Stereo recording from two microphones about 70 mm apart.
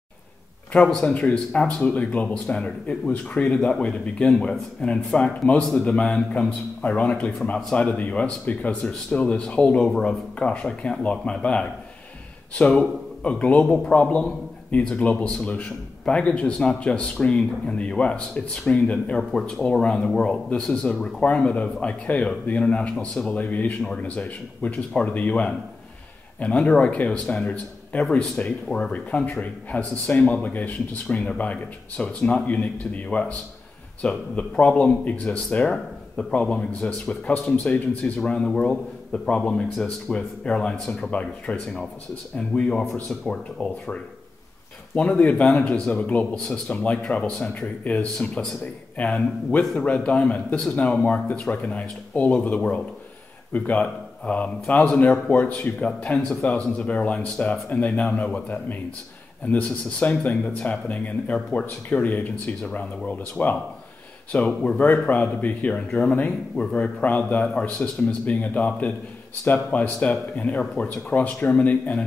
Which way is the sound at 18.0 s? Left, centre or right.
Centre.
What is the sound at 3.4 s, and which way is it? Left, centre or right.
Speech, centre.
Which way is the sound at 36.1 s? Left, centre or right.
Centre.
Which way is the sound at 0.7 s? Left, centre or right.
Centre.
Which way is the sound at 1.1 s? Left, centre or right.
Left.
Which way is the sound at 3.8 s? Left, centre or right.
Centre.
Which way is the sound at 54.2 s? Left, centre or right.
Centre.